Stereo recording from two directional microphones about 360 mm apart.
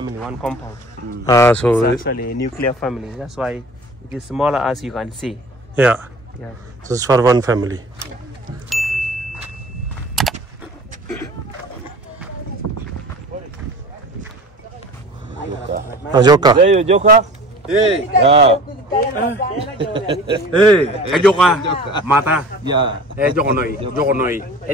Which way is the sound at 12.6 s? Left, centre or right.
Right.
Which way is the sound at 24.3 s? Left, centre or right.
Left.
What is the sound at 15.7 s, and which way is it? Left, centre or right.
Speech, centre.